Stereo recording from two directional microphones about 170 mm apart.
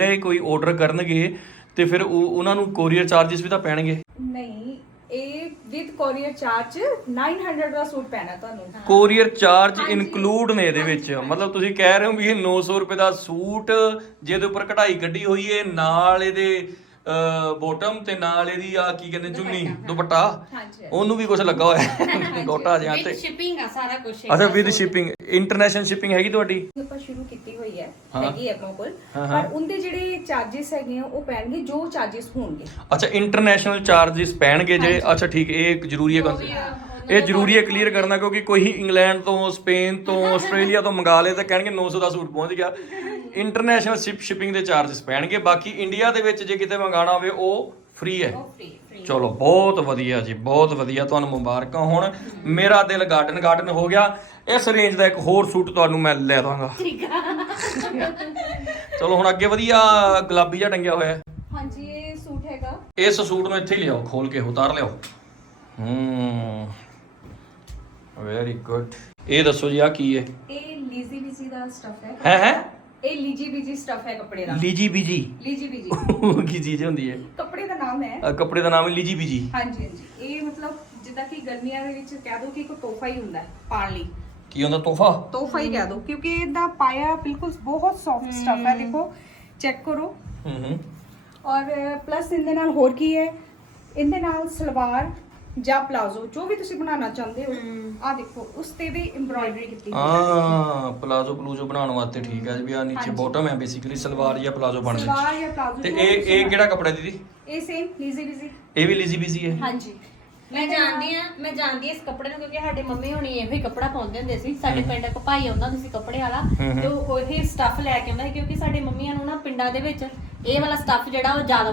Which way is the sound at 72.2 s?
Centre (ahead or behind).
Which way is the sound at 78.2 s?
10° left (ahead or behind).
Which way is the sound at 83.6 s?
5° left (ahead or behind).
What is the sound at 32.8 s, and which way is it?
A man's voice, centre (ahead or behind).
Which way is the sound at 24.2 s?
15° left (ahead or behind).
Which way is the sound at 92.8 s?
35° left (ahead or behind).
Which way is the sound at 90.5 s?
Centre (ahead or behind).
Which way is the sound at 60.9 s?
5° left (ahead or behind).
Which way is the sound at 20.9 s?
Centre (ahead or behind).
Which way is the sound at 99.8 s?
Centre (ahead or behind).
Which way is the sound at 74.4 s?
10° left (ahead or behind).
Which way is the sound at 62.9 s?
Centre (ahead or behind).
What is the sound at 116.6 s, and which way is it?
A man's voice, 15° left (ahead or behind).